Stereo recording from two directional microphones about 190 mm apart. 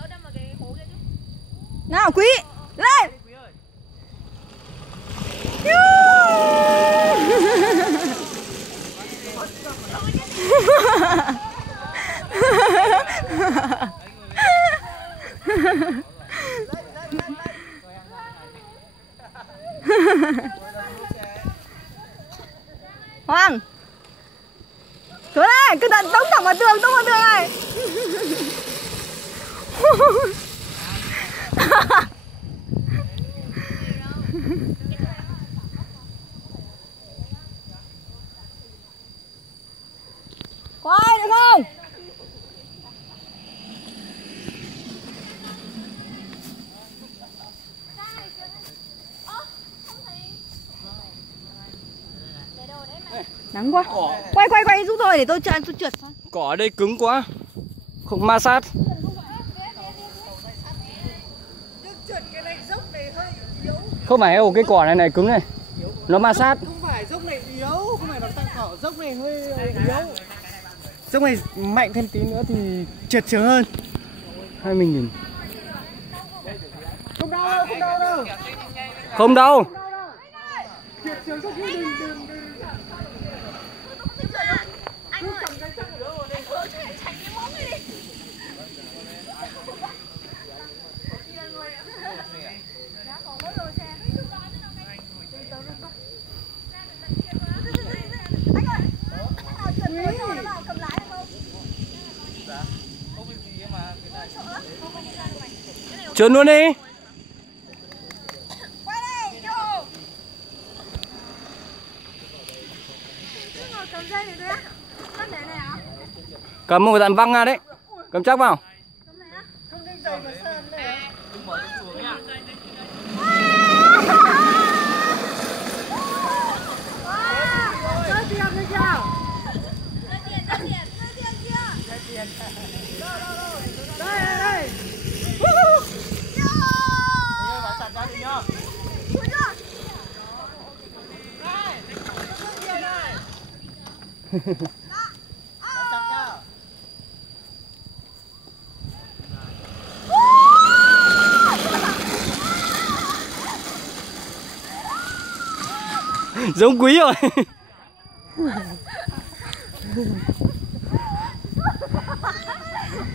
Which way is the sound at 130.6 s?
20° left (ahead or behind).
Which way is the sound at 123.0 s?
Centre (ahead or behind).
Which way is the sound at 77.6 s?
45° left (ahead or behind).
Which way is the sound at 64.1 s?
20° right (ahead or behind).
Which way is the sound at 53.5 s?
15° left (ahead or behind).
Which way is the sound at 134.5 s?
45° left (ahead or behind).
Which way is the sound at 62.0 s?
45° right (ahead or behind).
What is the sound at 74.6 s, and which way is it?
Speech, 15° left (ahead or behind).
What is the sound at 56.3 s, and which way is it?
Speech, 15° right (ahead or behind).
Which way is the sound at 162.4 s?
15° right (ahead or behind).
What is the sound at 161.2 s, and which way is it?
Wild animals, 5° right (ahead or behind).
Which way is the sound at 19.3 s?
5° right (ahead or behind).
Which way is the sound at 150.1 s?
5° left (ahead or behind).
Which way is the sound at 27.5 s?
15° left (ahead or behind).